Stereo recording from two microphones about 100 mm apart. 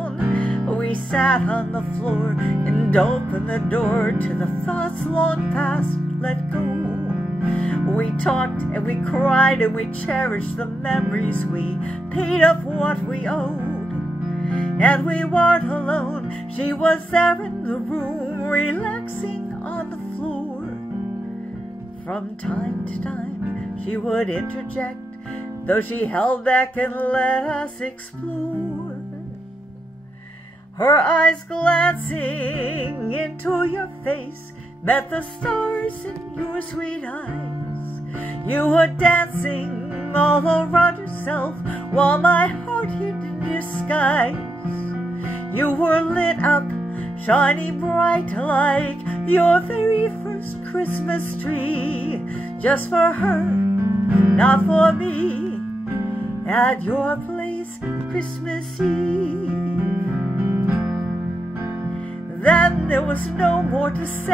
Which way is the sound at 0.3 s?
10° left (ahead or behind).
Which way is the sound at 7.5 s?
10° left (ahead or behind).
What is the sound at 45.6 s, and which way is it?
Music, 15° left (ahead or behind).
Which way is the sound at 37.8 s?
15° left (ahead or behind).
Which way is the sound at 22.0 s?
10° left (ahead or behind).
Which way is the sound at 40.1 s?
20° left (ahead or behind).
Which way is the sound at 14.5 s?
10° left (ahead or behind).